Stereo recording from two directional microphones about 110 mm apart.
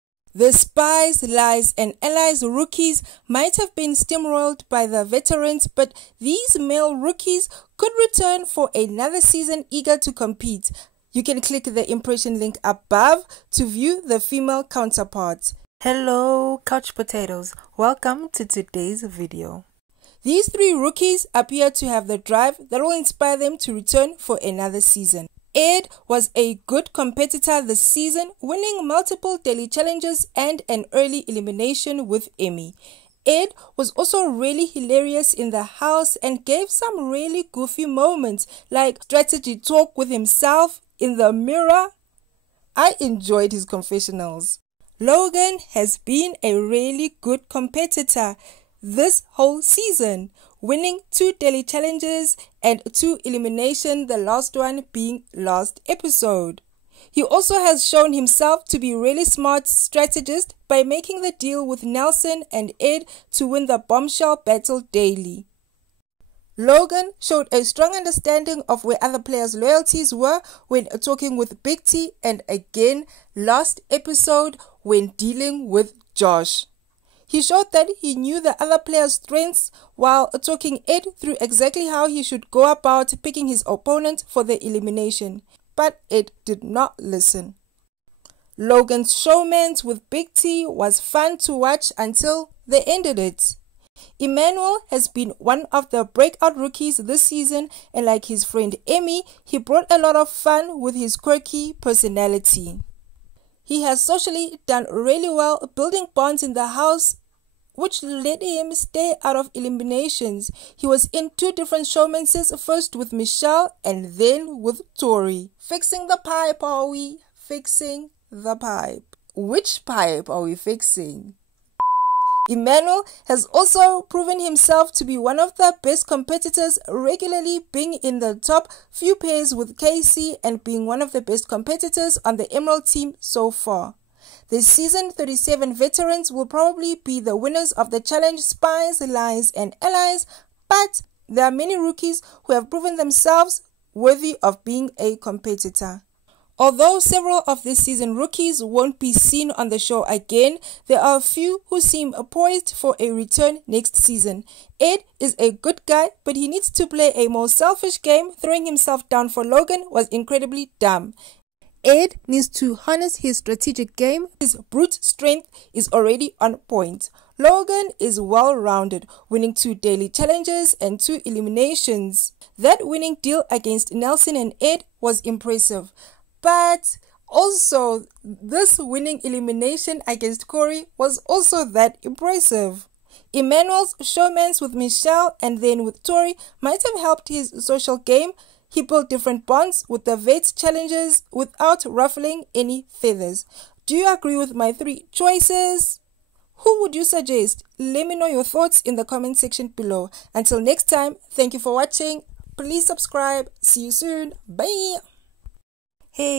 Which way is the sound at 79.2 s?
55° right (ahead or behind).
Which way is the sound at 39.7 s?
50° right (ahead or behind).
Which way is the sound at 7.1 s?
55° right (ahead or behind).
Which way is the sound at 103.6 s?
35° right (ahead or behind).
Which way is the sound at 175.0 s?
15° right (ahead or behind).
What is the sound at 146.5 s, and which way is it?
Speech, 45° right (ahead or behind).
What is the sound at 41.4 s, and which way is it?
Speech, 70° right (ahead or behind).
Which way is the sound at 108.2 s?
50° right (ahead or behind).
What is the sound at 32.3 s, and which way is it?
A woman's voice, 50° right (ahead or behind).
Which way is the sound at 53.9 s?
20° right (ahead or behind).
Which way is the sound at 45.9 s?
60° right (ahead or behind).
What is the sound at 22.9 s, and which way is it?
A woman's voice, 45° right (ahead or behind).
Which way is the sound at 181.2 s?
45° right (ahead or behind).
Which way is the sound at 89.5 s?
65° right (ahead or behind).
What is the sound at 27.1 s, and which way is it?
A woman's voice, 60° right (ahead or behind).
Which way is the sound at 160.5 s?
45° right (ahead or behind).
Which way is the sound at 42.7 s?
40° right (ahead or behind).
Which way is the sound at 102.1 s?
55° right (ahead or behind).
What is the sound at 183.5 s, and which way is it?
Speech, 45° right (ahead or behind).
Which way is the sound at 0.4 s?
45° right (ahead or behind).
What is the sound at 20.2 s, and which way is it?
Speech, 45° right (ahead or behind).